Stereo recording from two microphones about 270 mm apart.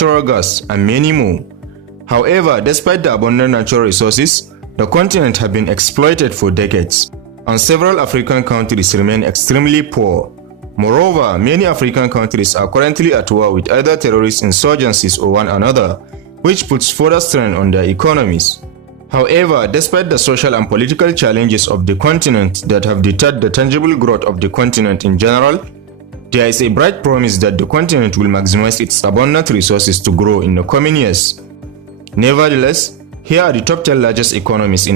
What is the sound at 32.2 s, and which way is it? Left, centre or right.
Speech, right.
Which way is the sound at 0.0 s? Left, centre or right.
Right.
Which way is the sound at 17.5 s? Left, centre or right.
Right.